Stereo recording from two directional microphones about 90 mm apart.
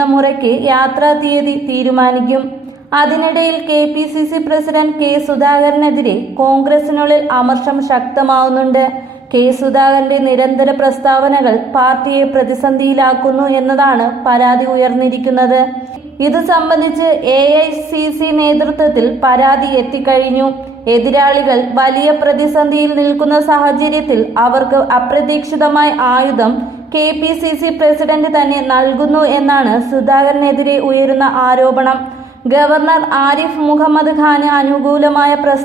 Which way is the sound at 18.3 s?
35° right (ahead or behind).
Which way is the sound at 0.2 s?
45° right (ahead or behind).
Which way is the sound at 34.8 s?
25° right (ahead or behind).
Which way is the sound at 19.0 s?
50° right (ahead or behind).